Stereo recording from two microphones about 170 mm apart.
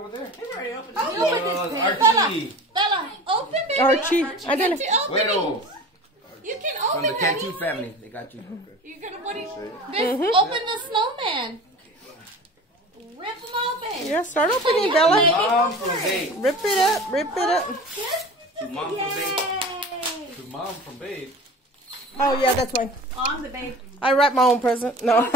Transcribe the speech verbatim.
Over there? They've already opened it. Open this Archie. Bella, open baby. Archie. Archie. I don't know. Bueno. You can open it. From the Cantu family. They got you. You're gonna what do you this mm-hmm. open the snowman. Rip them open. Yeah, start opening, Bella. Mom from Babe. Rip it up, rip it up. To Mom from Babe. To Mom from Babe. Oh yeah, that's why. I'm the babe. I wrap my own present. No.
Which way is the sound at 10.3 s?
30° right (ahead or behind).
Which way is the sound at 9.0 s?
40° right (ahead or behind).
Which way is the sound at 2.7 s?
30° right (ahead or behind).